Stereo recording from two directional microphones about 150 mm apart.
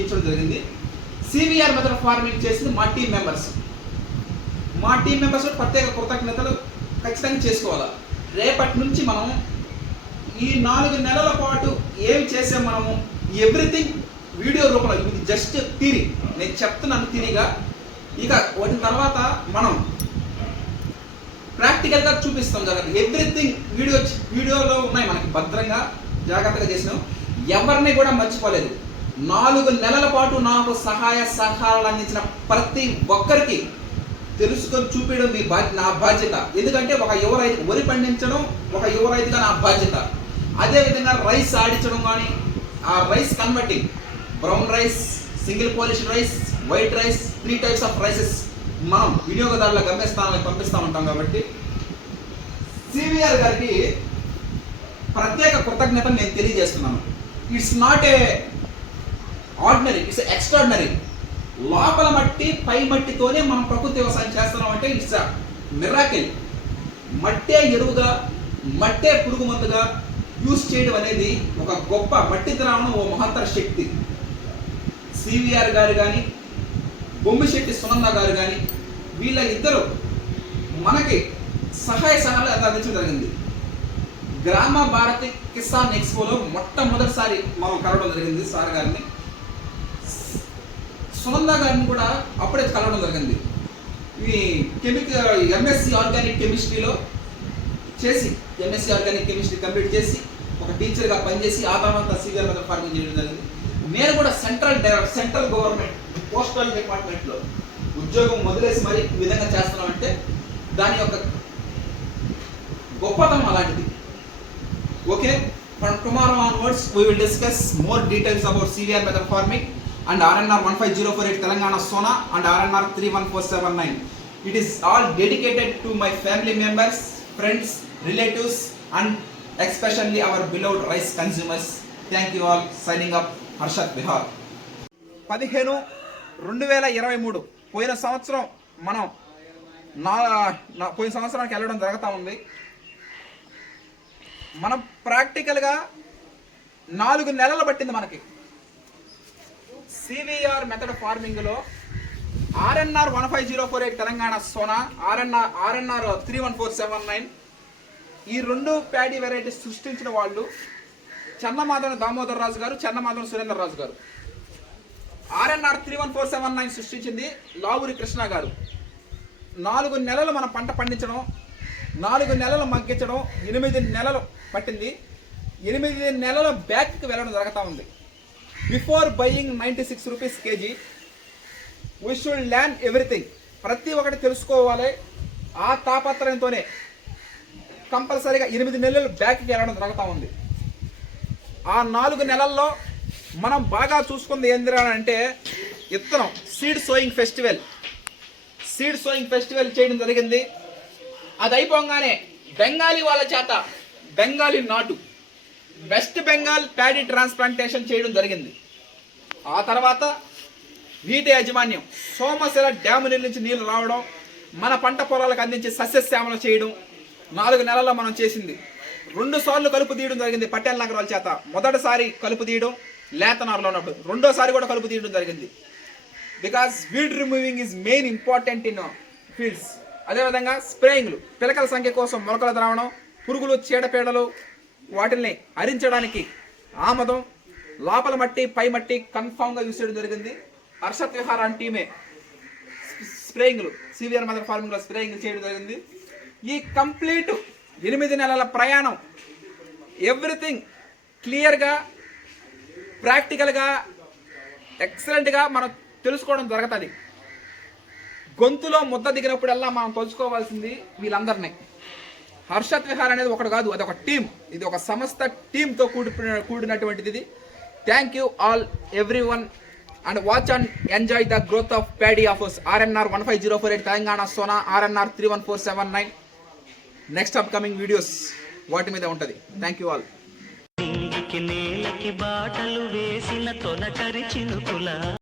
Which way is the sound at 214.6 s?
15° left (ahead or behind).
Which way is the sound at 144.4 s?
Centre (ahead or behind).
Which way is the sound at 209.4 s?
10° left (ahead or behind).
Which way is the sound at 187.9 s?
20° left (ahead or behind).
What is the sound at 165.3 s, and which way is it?
A man's voice, 10° left (ahead or behind).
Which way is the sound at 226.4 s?
10° left (ahead or behind).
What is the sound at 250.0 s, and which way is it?
Speech, centre (ahead or behind).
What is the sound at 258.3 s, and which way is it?
Speech, 5° right (ahead or behind).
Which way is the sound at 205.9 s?
10° left (ahead or behind).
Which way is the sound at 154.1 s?
10° right (ahead or behind).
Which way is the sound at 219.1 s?
15° left (ahead or behind).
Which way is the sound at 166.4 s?
15° left (ahead or behind).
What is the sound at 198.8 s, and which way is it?
Speech, 15° left (ahead or behind).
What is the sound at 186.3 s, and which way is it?
Speech, 15° left (ahead or behind).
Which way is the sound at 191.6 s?
5° right (ahead or behind).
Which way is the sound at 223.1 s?
10° left (ahead or behind).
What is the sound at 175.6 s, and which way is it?
A man's voice, 20° left (ahead or behind).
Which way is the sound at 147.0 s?
10° left (ahead or behind).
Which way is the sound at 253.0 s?
5° right (ahead or behind).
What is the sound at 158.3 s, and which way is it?
Speech, 5° left (ahead or behind).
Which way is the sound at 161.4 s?
15° right (ahead or behind).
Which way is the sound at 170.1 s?
10° left (ahead or behind).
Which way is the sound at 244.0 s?
5° left (ahead or behind).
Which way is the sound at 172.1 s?
20° left (ahead or behind).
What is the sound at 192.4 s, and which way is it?
Speech, 5° left (ahead or behind).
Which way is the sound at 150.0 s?
5° right (ahead or behind).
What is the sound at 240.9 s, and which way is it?
Speech, 10° left (ahead or behind).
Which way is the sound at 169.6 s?
25° left (ahead or behind).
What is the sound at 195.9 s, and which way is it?
Speech, 20° left (ahead or behind).